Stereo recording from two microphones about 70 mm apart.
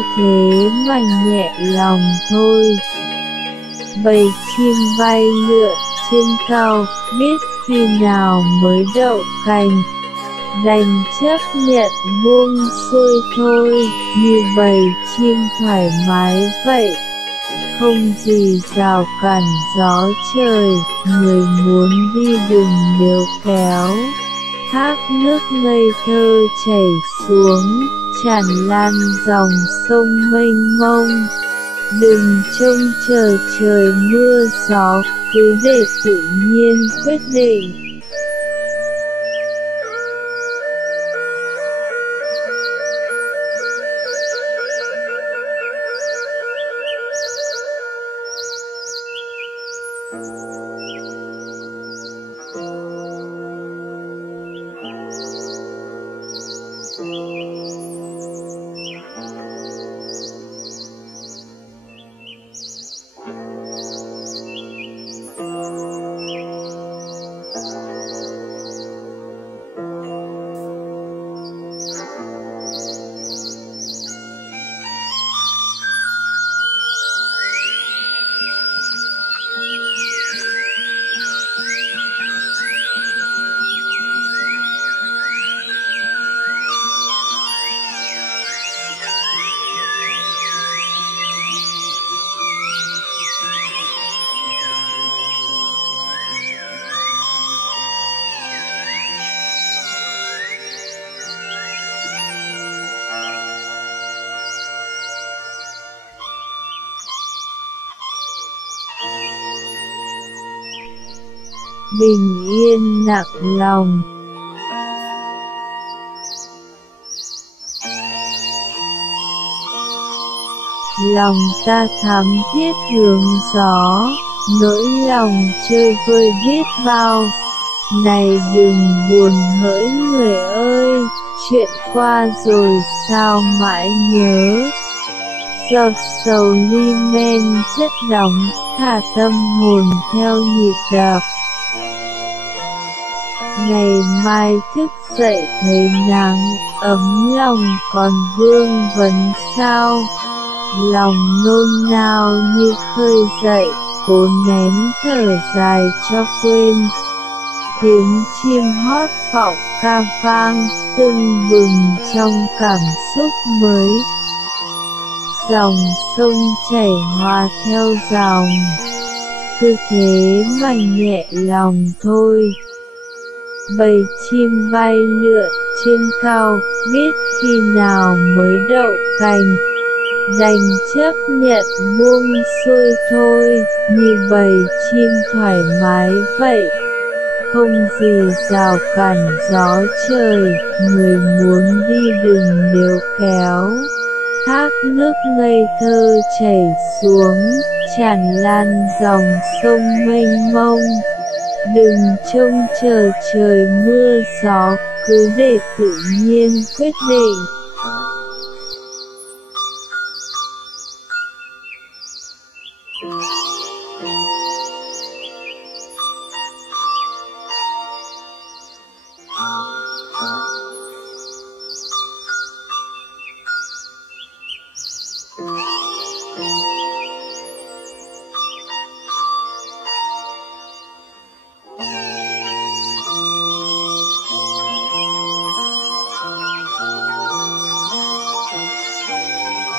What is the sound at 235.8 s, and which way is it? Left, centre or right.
Music, left.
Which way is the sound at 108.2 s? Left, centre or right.
Centre.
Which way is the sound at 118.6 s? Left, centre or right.
Left.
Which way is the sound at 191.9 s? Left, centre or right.
Centre.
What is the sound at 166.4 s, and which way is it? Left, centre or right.
Music, centre.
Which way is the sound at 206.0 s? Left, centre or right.
Centre.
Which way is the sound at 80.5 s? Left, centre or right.
Left.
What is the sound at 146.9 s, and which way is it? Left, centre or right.
Speech, left.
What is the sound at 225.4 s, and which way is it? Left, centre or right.
Music, left.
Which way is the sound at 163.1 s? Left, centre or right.
Left.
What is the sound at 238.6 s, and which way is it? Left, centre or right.
Bagpipes, left.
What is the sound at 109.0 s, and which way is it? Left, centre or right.
Music, left.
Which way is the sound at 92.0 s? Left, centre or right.
Left.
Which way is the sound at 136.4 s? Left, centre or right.
Left.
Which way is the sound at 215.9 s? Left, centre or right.
Left.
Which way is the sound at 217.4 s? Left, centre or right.
Left.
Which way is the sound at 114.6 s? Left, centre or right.
Left.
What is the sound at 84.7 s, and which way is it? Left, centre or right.
Music, left.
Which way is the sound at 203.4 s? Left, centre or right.
Left.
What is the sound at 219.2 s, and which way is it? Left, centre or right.
Music, left.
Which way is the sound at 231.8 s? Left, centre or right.
Left.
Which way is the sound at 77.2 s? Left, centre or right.
Left.